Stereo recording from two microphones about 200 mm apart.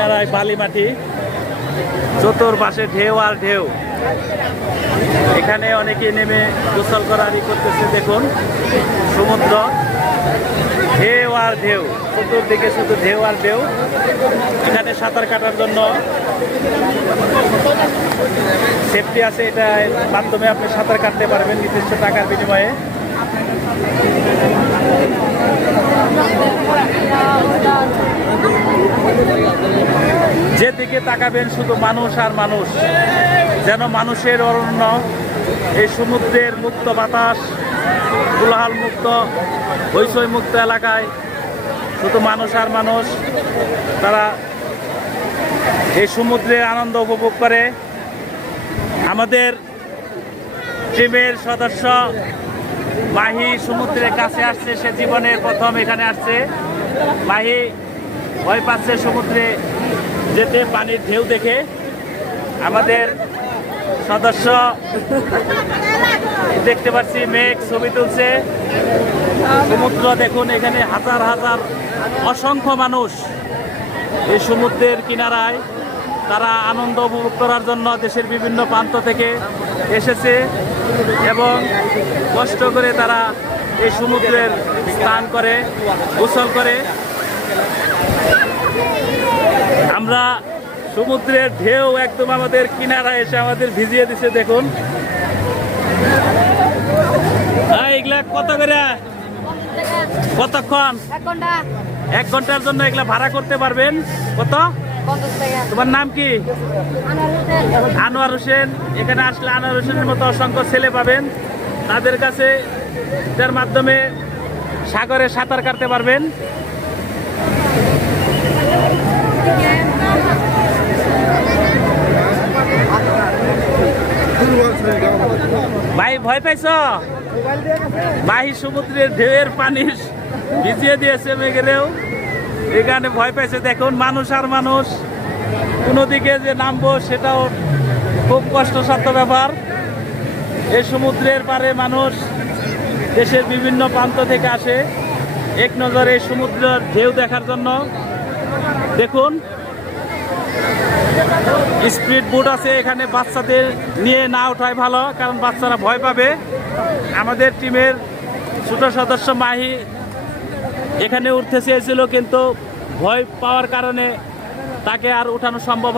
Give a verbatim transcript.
বালি মাটি, চতুর্পাশে ঢেউ আর ঢেউ। এখানে অনেকে নেমে গোসল করার ই করতেছে। দেখুন সমুদ্র, ঢেউ আর ঢেউ, চতুর্দিকে শুধু ঢেউ আর ঢেউ। এখানে সাঁতার কাটার জন্য সেফটি আছে, এটার মাধ্যমে আপনি সাঁতার কাটতে পারবেন নির্দিষ্ট টাকার বিনিময়ে। যেদিকে তাকাবেন শুধু মানুষ আর মানুষ, যেন মানুষের অরণ্য। এই সমুদ্রের মুক্ত বাতাস, কোলাহল মুক্ত, হইচই মুক্ত এলাকায় শুধু মানুষ আর মানুষ। তারা এই সমুদ্রের আনন্দ উপভোগ করে। আমাদের টিমের সদস্য মাহি সমুদ্রের কাছে আসছে, সে জীবনের প্রথম এখানে আসছে। মাহি ভয় পাচ্ছে সমুদ্রে যেতে পানির ঢেউ দেখে। আমাদের সদস্য দেখতে পাচ্ছি মেঘ ছবি তুলছে। সমুদ্র দেখুন, এখানে হাজার হাজার অসংখ্য মানুষ এই সমুদ্রের কিনারায় তারা আনন্দ উপভোগ করার জন্য দেশের বিভিন্ন প্রান্ত থেকে এসেছে এবং কষ্ট করে তারা এই সমুদ্রের স্নান করে, গোসল করে। আমরা সমুদ্রের ঢেউ একদম আমাদের কিনারায় এসে আমাদের ভিজিয়ে দিছে। দেখুন এগুলা কত করে, কতক্ষণ? এক ঘন্টার জন্য এগুলা ভাড়া করতে পারবেন। কত? তোমার নাম কি? আনোয়ার হোসেন। এখানে আসলে আনোয়ার হোসেনের মতো অসংখ্য ছেলে পাবেন, তাদের কাছে যার মাধ্যমে সাগরে সাঁতার কাটতে পারবেন। ভাই ভয় পাইছ? ভাই সমুদ্রের ঢেউয়ের পানি ভিজিয়ে দিয়েছে মেঘেরেও, এখানে ভয় পাইছে। দেখুন মানুষ আর মানুষ, কোনো দিকে যে নামবো সেটাও খুব কষ্টসাধ্য ব্যাপার। এই সমুদ্রের পারে মানুষ দেশের বিভিন্ন প্রান্ত থেকে আসে এক নজরে সমুদ্রের ঢেউ দেখার জন্য। দেখুন স্পিড বোট আছে এখানে, বাচ্চাদের নিয়ে না ওঠাই ভালো, কারণ বাচ্চারা ভয় পাবে। আমাদের টিমের ছোট সদস্য মাহি এখানে উঠতে চেয়েছিল, কিন্তু ভয় পাওয়ার কারণে তাকে আর উঠানো সম্ভব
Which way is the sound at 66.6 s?
10° left (ahead or behind).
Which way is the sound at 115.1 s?
10° left (ahead or behind).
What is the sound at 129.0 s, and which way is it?
Speech, 20° left (ahead or behind).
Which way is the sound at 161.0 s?
20° left (ahead or behind).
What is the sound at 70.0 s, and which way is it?
Speech, 20° left (ahead or behind).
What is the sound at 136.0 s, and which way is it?
Speech, 20° left (ahead or behind).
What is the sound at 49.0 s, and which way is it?
Speech, 20° left (ahead or behind).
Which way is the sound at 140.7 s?
20° left (ahead or behind).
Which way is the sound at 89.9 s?
20° left (ahead or behind).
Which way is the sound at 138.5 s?
20° left (ahead or behind).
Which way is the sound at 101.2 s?
5° left (ahead or behind).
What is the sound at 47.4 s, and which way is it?
Speech, 10° left (ahead or behind).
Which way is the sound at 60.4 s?
25° left (ahead or behind).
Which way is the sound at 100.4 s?
20° left (ahead or behind).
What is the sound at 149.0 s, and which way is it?
Speech, 25° left (ahead or behind).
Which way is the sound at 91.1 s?
15° left (ahead or behind).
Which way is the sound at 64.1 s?
15° left (ahead or behind).